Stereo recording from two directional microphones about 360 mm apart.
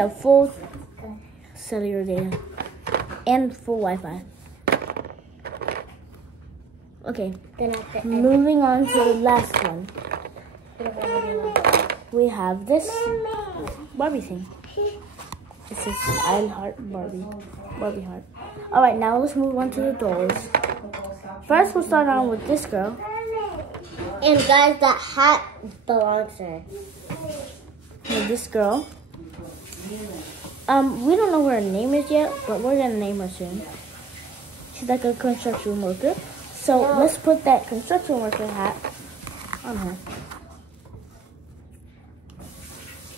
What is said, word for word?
full cellular data and full Wi-Fi. Okay, moving on to the last one. We have this Barbie thing. It says I heart Barbie. Barbie heart. Alright, now let's move on to the dolls. First, we'll start on with this girl. And guys, that hat belongs to her. With this girl. Um, we don't know what her name is yet, but we're gonna name her soon. She's like a construction worker. So no. Let's put that construction worker hat on her.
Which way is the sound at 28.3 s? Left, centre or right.
Centre.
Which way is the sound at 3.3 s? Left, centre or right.
Centre.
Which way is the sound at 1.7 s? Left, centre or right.
Centre.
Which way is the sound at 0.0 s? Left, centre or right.
Centre.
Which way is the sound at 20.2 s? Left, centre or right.
Right.